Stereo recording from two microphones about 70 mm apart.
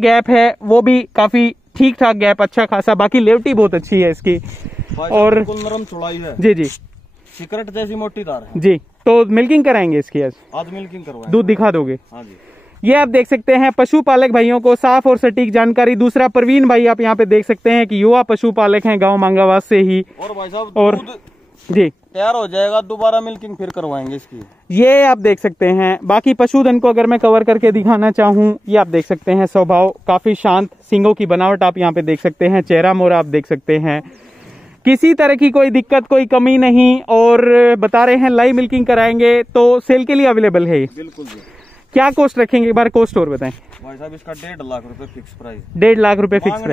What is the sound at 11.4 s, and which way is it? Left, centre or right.
Speech, centre.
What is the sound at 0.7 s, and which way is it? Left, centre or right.
Speech, centre.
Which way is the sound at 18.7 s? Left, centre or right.
Right.